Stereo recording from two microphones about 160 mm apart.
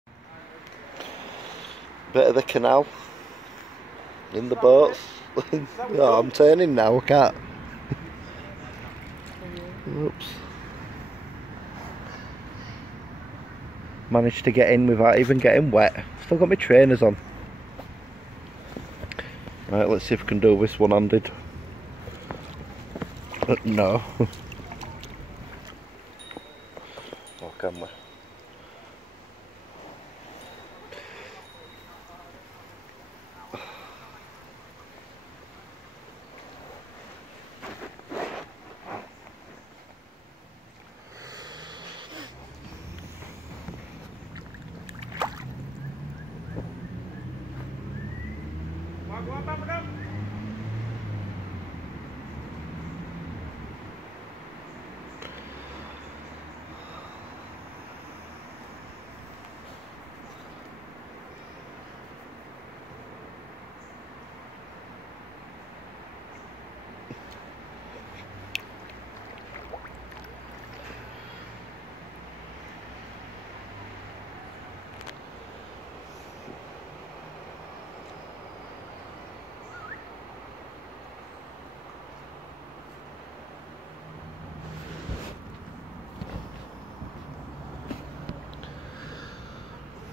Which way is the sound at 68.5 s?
Centre (ahead or behind).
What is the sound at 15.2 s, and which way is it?
Speech, 5° left (ahead or behind).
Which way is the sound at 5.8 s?
20° left (ahead or behind).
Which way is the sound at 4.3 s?
Centre (ahead or behind).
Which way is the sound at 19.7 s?
Centre (ahead or behind).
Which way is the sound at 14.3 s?
20° right (ahead or behind).